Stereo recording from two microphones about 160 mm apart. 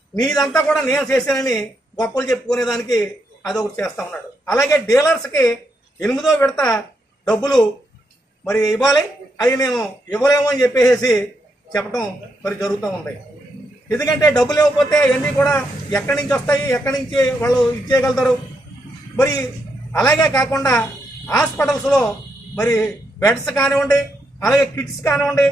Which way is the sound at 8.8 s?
20° left (ahead or behind).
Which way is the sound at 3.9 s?
10° left (ahead or behind).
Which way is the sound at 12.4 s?
20° left (ahead or behind).